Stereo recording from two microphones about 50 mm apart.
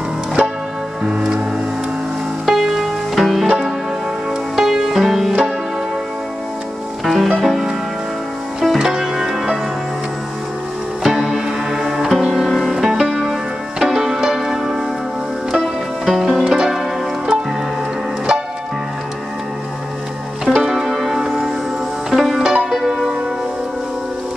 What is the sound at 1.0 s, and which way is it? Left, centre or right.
Music, centre.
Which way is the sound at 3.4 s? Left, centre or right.
Centre.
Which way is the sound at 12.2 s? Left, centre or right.
Centre.